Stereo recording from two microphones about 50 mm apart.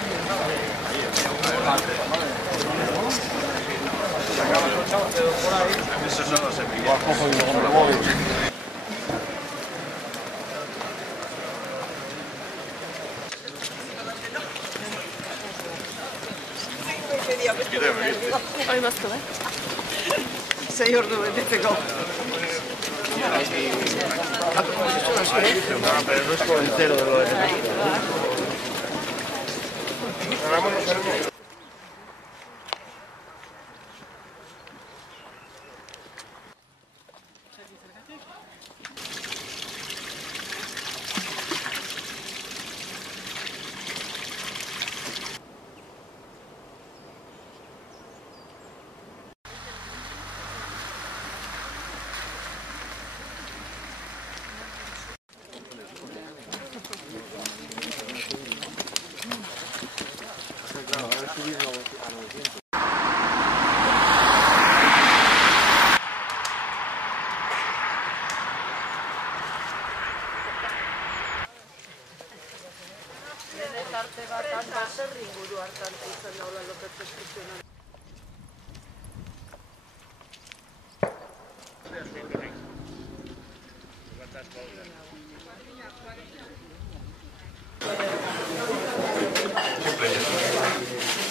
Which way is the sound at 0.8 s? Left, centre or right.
Centre.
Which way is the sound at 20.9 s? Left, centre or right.
Centre.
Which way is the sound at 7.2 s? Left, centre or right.
Centre.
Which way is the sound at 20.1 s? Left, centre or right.
Centre.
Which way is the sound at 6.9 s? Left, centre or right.
Centre.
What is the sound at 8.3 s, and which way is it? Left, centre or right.
Boat, centre.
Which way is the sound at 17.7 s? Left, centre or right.
Centre.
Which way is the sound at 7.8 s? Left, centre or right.
Right.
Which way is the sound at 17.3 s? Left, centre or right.
Centre.